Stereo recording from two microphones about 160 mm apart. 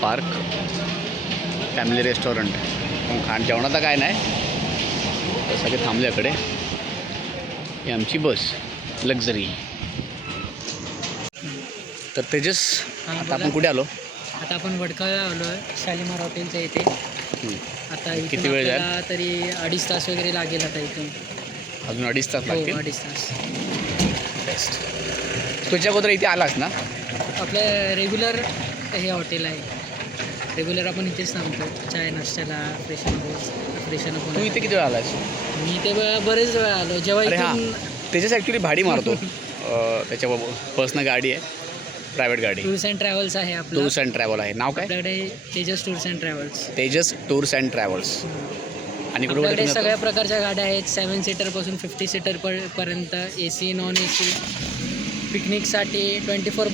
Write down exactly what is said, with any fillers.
Park family restaurant खाण जेवणाचं काय नाही, सगळे थांबल्याकडे. ही आमची बस लक्झरी. तर तेजस आता आपण कुठे आलो? आता आपण वडगावला आलो आहे, शालीमार हॉटेलच्या इथे. आता किती वेळ जाईल? तरी अडीच तास वगैरे लागेल. आता इथून अजून अडीच तास लागतील. अडीच तास. बेस्ट. तुझ्या अगोदर इथे आलास ना? आपलं रेग्युलर हे हॉटेल आहे, रेग्युलर आपण इथेच थांबतो चाय नाश्त्याला, फ्रेशन फ्रेशन. तू इथे किती वेळा आलास? मी इथे बरेच वेळा आलो. जेव्हा इथून त्याच्याच ॲक्च्युली भाडी मारतो. त्याच्या पर्सनल गाडी आहे, प्रायव्हेट गाडी. टूर्स अँड ट्रॅव्हल्स आहे आपलं. टूर्स अँड ट्रॅव्हल आहे. नाव काय? आपल्याकडे Tejas tours and travels. Tejas tours and travels. आणि आपल्याकडे सगळ्या प्रकारच्या गाड्या आहेत, सेवन सीटरपासून फिफ्टी सीटर पर्यंत, ए C non A C. पिकनिकसाठी twenty four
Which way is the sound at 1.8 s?
10° left (ahead or behind).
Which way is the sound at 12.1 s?
5° left (ahead or behind).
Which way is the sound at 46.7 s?
5° right (ahead or behind).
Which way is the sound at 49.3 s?
15° left (ahead or behind).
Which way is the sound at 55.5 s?
20° left (ahead or behind).